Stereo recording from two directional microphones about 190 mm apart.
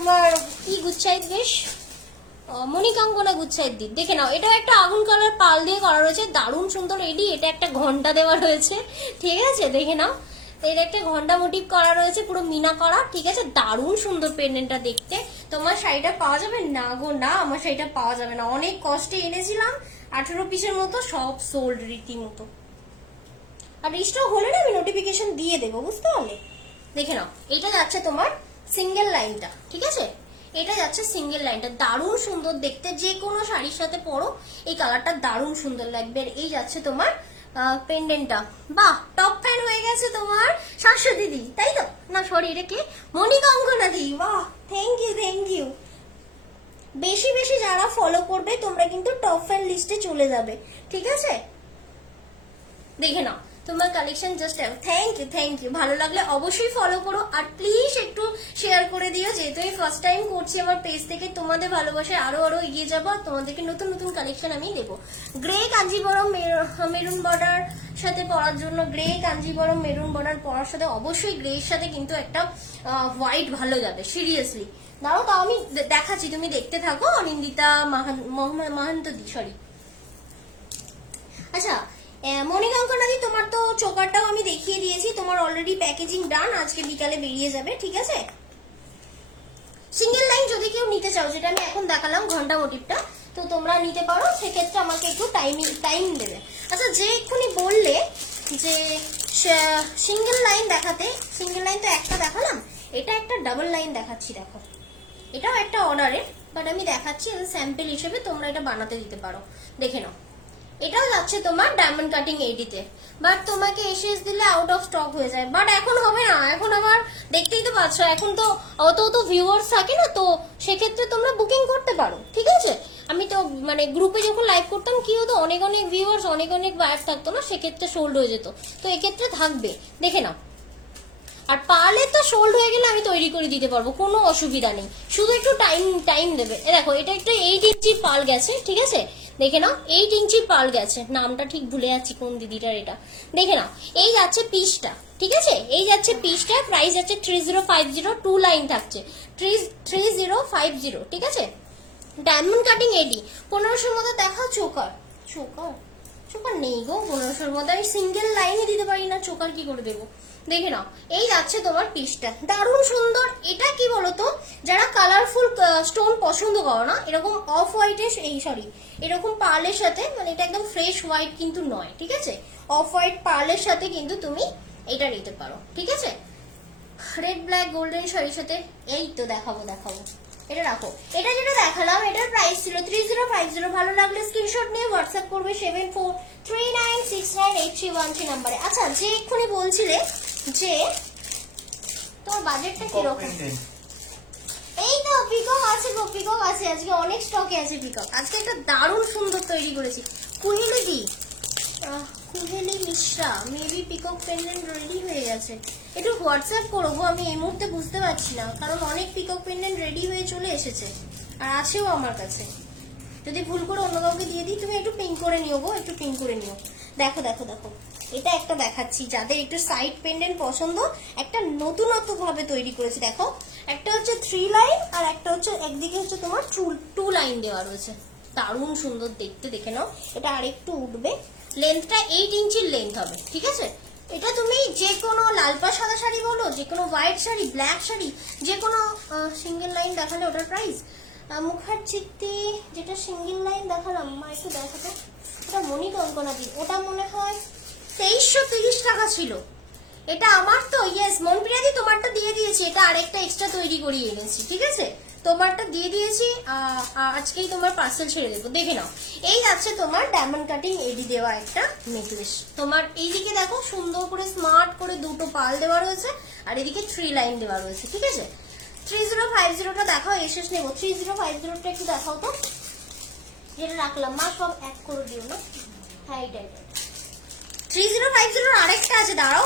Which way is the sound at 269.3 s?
15° left (ahead or behind).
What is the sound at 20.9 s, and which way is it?
A woman's voice, 15° left (ahead or behind).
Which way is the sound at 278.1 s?
15° left (ahead or behind).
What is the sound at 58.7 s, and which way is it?
A woman's voice, 15° left (ahead or behind).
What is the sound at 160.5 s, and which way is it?
A child's voice, 20° left (ahead or behind).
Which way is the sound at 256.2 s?
15° left (ahead or behind).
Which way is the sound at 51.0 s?
10° left (ahead or behind).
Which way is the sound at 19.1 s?
10° left (ahead or behind).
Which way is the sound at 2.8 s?
25° left (ahead or behind).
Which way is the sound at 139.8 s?
25° left (ahead or behind).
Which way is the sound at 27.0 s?
20° left (ahead or behind).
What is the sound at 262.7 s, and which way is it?
A woman's voice, 20° left (ahead or behind).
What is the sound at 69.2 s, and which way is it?
A woman's voice, 10° left (ahead or behind).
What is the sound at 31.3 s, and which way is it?
A woman's voice, 20° left (ahead or behind).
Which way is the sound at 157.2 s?
15° left (ahead or behind).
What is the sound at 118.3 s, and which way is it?
Speech, 20° left (ahead or behind).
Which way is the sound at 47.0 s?
10° left (ahead or behind).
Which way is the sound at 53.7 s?
20° left (ahead or behind).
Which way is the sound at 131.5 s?
25° left (ahead or behind).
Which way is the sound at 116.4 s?
20° left (ahead or behind).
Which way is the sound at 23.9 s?
10° left (ahead or behind).